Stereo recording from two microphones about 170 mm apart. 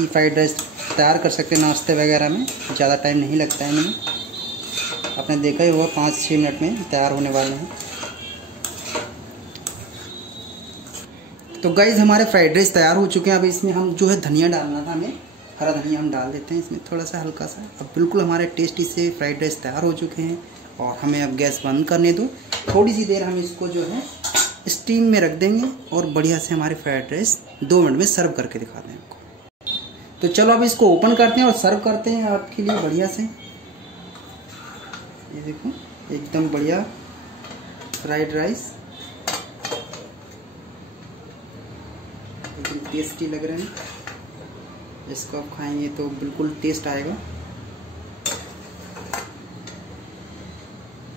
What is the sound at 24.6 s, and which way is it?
Speech, 70° right (ahead or behind).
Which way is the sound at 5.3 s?
45° right (ahead or behind).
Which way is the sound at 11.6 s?
65° right (ahead or behind).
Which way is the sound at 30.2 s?
65° right (ahead or behind).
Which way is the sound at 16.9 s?
80° right.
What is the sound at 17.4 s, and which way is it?
Speech, 70° right (ahead or behind).